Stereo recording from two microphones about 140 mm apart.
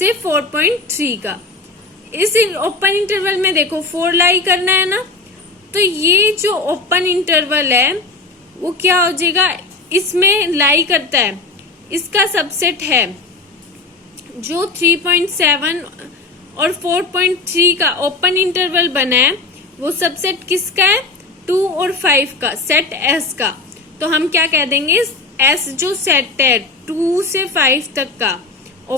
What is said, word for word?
सिर्फ four point three का। इस ओपन इंटरवल में देखो फोर लाई करना है ना, तो ये जो ओपन इंटरवल है वो क्या हो जाएगा, इसमें लाई करता है, इसका सबसेट है जो थ्री पॉइंट सेवन और फोर पॉइंट थ्री का ओपन इंटरवल बना है, वो सबसेट किसका है, टू और फाइव का, सेट एस का। तो हम क्या कह देंगे, एस जो सेट है टू से फाइव तक का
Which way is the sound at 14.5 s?
15° right (ahead or behind).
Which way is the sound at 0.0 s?
15° right (ahead or behind).